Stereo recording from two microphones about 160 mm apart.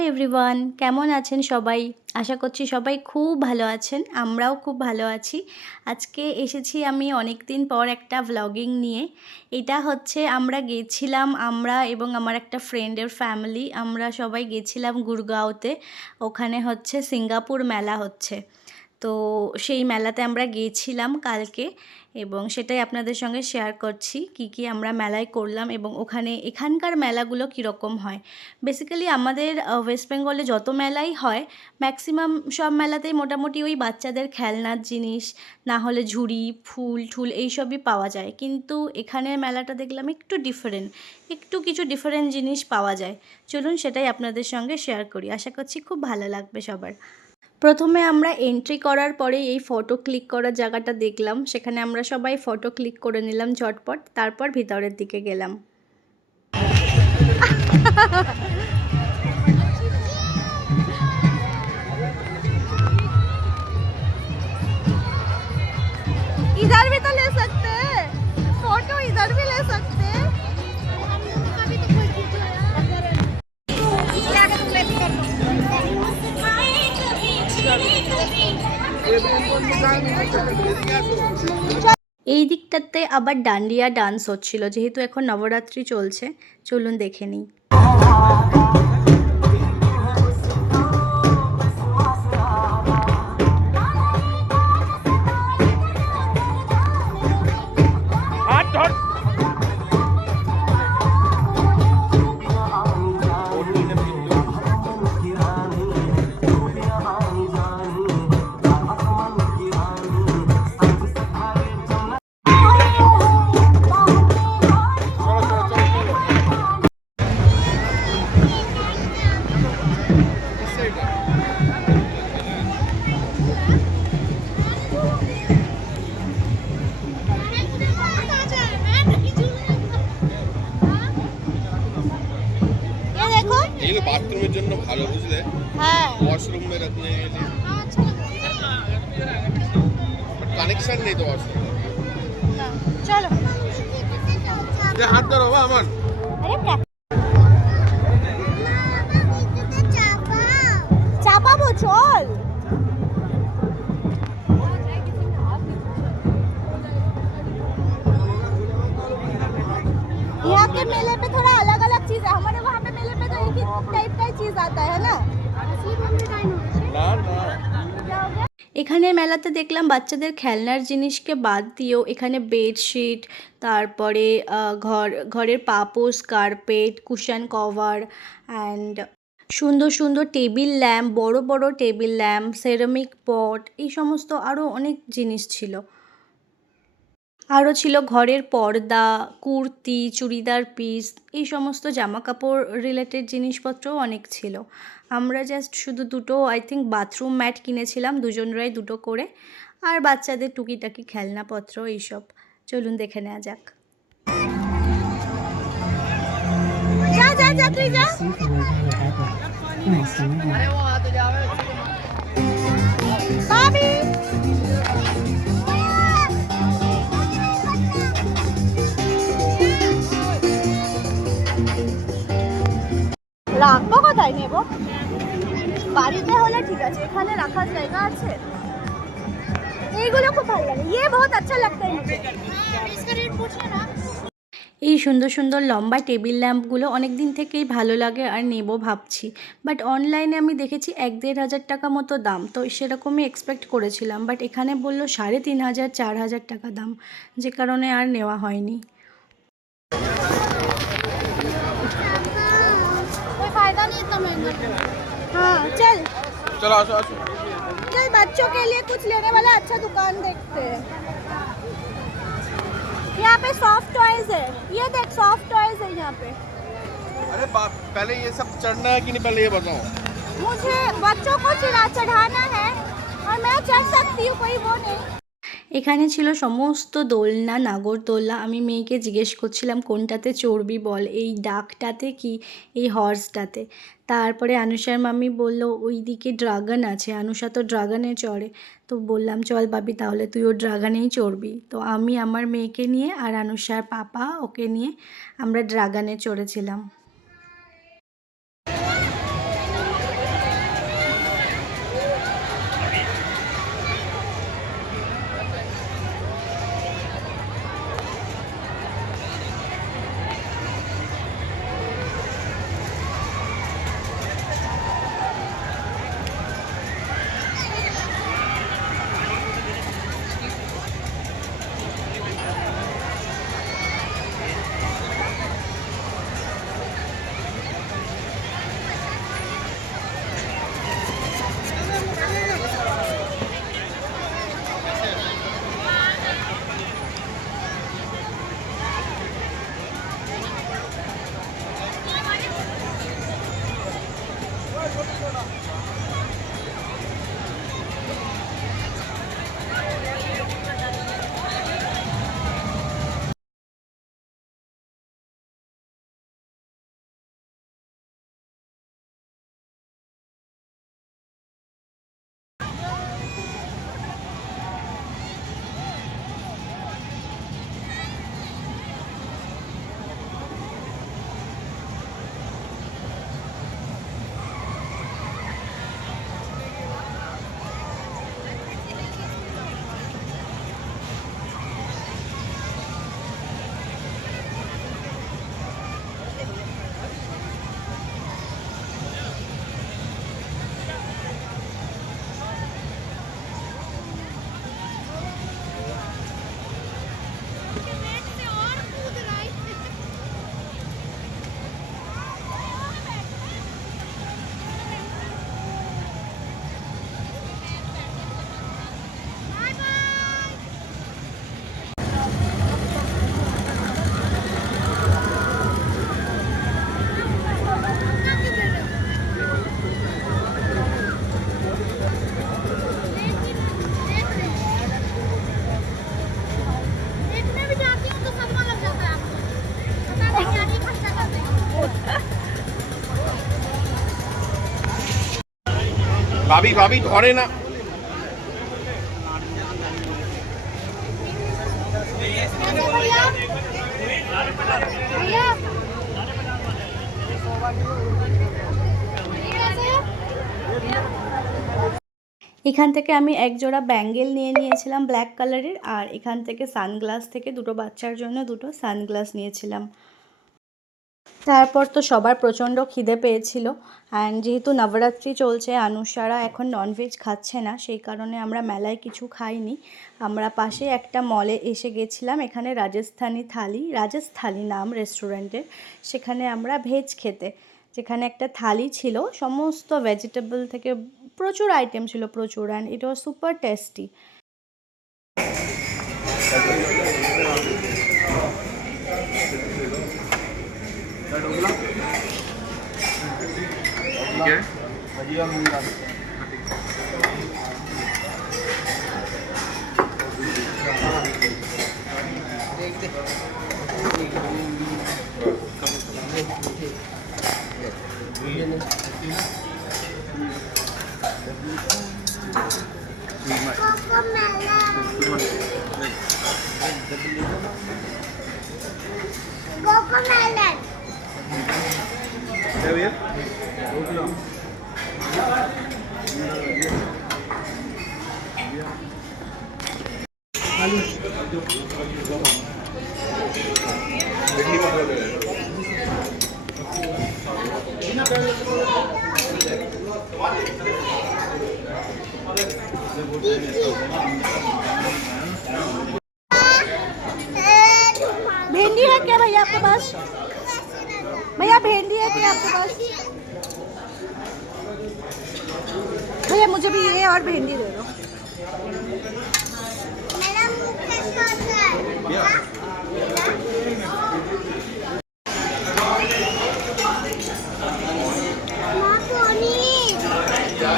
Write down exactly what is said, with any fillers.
Everyone, কেমন আছেন সবাই? আশা করছি সবাই খুব ভালো আছেন। আমরাও খুব ভালো আছি। আজকে এসেছি আমি অনেক দিন পর একটা ভ্লগিং নিয়ে। এটা হচ্ছে আমরা গেছিলাম, আমরা এবং আমার একটা ফ্রেন্ডের ফ্যামিলি, আমরা সবাই গেছিলাম গুরগাঁওতে। ওখানে হচ্ছে সিঙ্গাপুর মেলা হচ্ছে, তো সেই মেলাতে আমরা গিয়েছিলাম কালকে এবং সেটাই আপনাদের সঙ্গে শেয়ার করছি কি কি আমরা মেলায় করলাম এবং ওখানে এখানকার মেলাগুলো কীরকম হয়। বেসিক্যালি আমাদের ওয়েস্ট বেঙ্গলে যত মেলাই হয় ম্যাক্সিমাম সব মেলাতেই মোটামুটি ওই বাচ্চাদের খেলনার জিনিস, না হলে ঝুড়ি, ফুল ঠুল এইসবই পাওয়া যায়। কিন্তু এখানের মেলাটা দেখলাম একটু ডিফারেন্ট, একটু কিছু ডিফারেন্ট জিনিস পাওয়া যায়। চলুন সেটাই আপনাদের সঙ্গে শেয়ার করি, আশা করছি খুব ভালো লাগবে সবার। প্রথমে আমরা এন্ট্রি করার পরে এই ফটো ক্লিক করার জায়গাটা দেখলাম, সেখানে আমরা সবাই ফটো ক্লিক করে নিলাম ঝটপট, তারপর ভিতরের দিকে গেলাম। इधर भी तो ले सकते हैं फोटो, इधर भी ले सकते हैं। এই দিকটাতে আবার ডান্ডিয়া ডান্স হচ্ছিল, যেহেতু এখন নবরাত্রি চলছে। চলুন দেখে নিই। বাথরুমের জন্য ভালো, বুঝলে? হ্যাঁ, ওয়াশরুমে রাখতে গেলে কানেকশন নেই তো ওয়াশরুম। না চলো, যে হাত ধরো বাবা আমার। আরে চাপা চাপাবো, চল। यहाँ के मेले पे थोड़ा अलग अलग चीज है, हमारे वहाँ पे मेले पे तो एक ही टाइप का चीज आता है ना। এখানে মেলাতে দেখলাম বাচ্চাদের খেলনার জিনিসকে বাদ দিয়েও এখানে বেডশিট, তারপরে ঘর ঘরের পাপোশ, কার্পেট, কুশন কভার অ্যান্ড সুন্দর সুন্দর টেবিল ল্যাম্প, বড় বড় টেবিল ল্যাম্প, সেরামিক পট, এই সমস্ত আরও অনেক জিনিস ছিল। আরও ছিল ঘরের পর্দা, কুর্তি, চুড়িদার পিস, এই সমস্ত জামা কাপড় রিলেটেড জিনিসপত্রও অনেক ছিল। আমরা জাস্ট শুধু দুটো আই থিঙ্ক বাথরুম ম্যাট কিনেছিলাম, দুজনরাই দুটো করে, আর বাচ্চাদের টুকিটাকি খেলনাপত্র এইসব। চলুন দেখে নেওয়া যাক। যা যা যা তুই যা। আরে ও হাতে যাবে বাবি। রাখবো কোথায়? নেব বাড়িতে হলে ঠিক আছে, এখানে রাখার জায়গা আছে। এইগুলো খুব ভালো লাগে, ये बहुत अच्छा लगता है मुझे। इसका रेट पूछो ना। এই সুন্দর সুন্দর লম্বা টেবিল ল্যাম্পগুলো অনেক দিন থেকেই ভালো লাগে আর নেব ভাবছি, বাট অনলাইনে আমি দেখেছি এক দেড় হাজার টাকা মতো দাম, তো সেরকমই এক্সপেক্ট করেছিলাম, বাট এখানে বললো সাড়ে তিন হাজার চার হাজার টাকা দাম, যে কারণে আর নেওয়া হয়নি। हाँ चल चलो आसो आसो चल, बच्चों के लिए कुछ लेने वाला अच्छा दुकान देखते हैं। यहाँ पे सॉफ्ट टॉयज है, ये देख सॉफ्ट टॉयज है यहाँ पे। अरे पहले ये सब चढ़ना है कि नहीं, पहले ये बताओ। मुझे बच्चों को चिढ़ा चढ़ाना है और मैं चढ़ सकती हूँ, कोई वो नहीं। এখানে ছিল সমস্ত দোলনা, নাগরদোলা। আমি মেয়েকে জিজ্ঞেস করছিলাম কোনটাতে চড়বি বল, এই ডাকটাতে কি এই হর্সটাতে। তারপরে আনুষার মামি বলল ওই দিকে ড্রাগন আছে, আনুষা তো ড্রাগনে চড়ে, তো বললাম চল বাবি তাহলে তুইও ড্রাগনেই চড়বি। তো আমি আমার মেয়েকে নিয়ে আর আনুষার পাপা ওকে নিয়ে আমরা ড্রাগনে চড়েছিলাম। भाभी भाभी धरे ना এখান থেকে আমি এক জোড়া ব্যাঙ্গেল নিয়ে নিয়েছিলাম ব্ল্যাক কালারের, আর এখান থেকে সানগ্লাস থেকে দুটো বাচ্চার জন্য দুটো সানগ্লাস নিয়েছিলাম। তারপর তো সবার প্রচণ্ড খিদে পেয়েছিল, অ্যান্ড যেহেতু নবরাত্রি চলছে আনুষারা এখন ননভেজ খাচ্ছে না, সেই কারণে আমরা মেলায় কিছু খাইনি। আমরা পাশে একটা মলে এসে গেছিলাম, এখানে রাজস্থানি থালি রাজস্থালি নাম রেস্টুরেন্টের, সেখানে আমরা ভেজ খেতে, যেখানে একটা থালি ছিল সমস্ত ভেজিটেবল থেকে প্রচুর আইটেম ছিল প্রচুর, and it was super tasty. Cocomelon. There we are. आलू भिंडी है क्या भैया आपके पास? भैया भिंडी है क्या आपके पास? भैया मुझे भी ये और भिंडी दे दो।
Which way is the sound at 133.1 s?
15° left (ahead or behind).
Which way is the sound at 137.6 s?
40° left (ahead or behind).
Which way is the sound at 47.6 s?
20° right (ahead or behind).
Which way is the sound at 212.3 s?
60° right (ahead or behind).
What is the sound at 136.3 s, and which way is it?
Speech, 90° left.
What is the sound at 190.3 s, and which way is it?
A woman's voice, 5° right (ahead or behind).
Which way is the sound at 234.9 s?
10° right (ahead or behind).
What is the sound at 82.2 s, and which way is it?
Speech, 20° right (ahead or behind).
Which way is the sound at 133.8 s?
70° left (ahead or behind).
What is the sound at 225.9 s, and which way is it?
Speech, 5° left (ahead or behind).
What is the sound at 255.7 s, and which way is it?
Speech, 40° left (ahead or behind).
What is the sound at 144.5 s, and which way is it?
Music, 40° left (ahead or behind).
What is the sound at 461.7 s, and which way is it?
A woman's voice, 5° right (ahead or behind).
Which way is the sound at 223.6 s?
10° left (ahead or behind).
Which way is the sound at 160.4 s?
25° left (ahead or behind).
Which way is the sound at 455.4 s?
10° right (ahead or behind).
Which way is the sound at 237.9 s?
10° right (ahead or behind).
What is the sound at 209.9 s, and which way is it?
Speech, 80° right.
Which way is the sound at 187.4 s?
15° right (ahead or behind).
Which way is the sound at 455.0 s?
25° right (ahead or behind).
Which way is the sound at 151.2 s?
20° left (ahead or behind).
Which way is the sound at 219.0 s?
40° right (ahead or behind).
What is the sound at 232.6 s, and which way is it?
Speech, 80° left.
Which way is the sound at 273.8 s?
40° left (ahead or behind).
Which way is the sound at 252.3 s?
65° left (ahead or behind).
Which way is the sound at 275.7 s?
10° right (ahead or behind).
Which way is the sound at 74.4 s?
60° left (ahead or behind).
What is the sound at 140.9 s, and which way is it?
Speech, 70° left (ahead or behind).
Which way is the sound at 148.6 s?
90° left.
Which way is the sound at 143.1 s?
10° left (ahead or behind).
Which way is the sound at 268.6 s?
35° left (ahead or behind).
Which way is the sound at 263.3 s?
25° left (ahead or behind).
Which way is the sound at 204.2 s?
45° left (ahead or behind).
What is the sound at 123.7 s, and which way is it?
Music, 45° left (ahead or behind).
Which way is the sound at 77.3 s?
30° left (ahead or behind).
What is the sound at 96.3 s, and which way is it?
Music, 10° left (ahead or behind).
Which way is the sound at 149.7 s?
60° left (ahead or behind).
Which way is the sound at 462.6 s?
20° left (ahead or behind).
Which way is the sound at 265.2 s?
15° left (ahead or behind).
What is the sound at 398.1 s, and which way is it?
Vehicle, 40° right (ahead or behind).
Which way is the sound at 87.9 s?
15° left (ahead or behind).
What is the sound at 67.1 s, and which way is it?
Music, 5° right (ahead or behind).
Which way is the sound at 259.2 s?
30° left (ahead or behind).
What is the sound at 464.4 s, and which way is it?
A woman's voice, 35° left (ahead or behind).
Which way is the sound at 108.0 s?
Centre (ahead or behind).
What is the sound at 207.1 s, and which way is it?
Music, 15° left (ahead or behind).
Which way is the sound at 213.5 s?
5° left (ahead or behind).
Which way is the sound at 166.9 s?
35° left (ahead or behind).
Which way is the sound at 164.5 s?
30° left (ahead or behind).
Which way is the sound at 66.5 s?
Centre (ahead or behind).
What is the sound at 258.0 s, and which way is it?
Speech, 65° left (ahead or behind).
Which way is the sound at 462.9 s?
35° left (ahead or behind).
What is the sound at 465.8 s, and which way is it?
A woman's voice, 10° right (ahead or behind).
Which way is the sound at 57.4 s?
5° left (ahead or behind).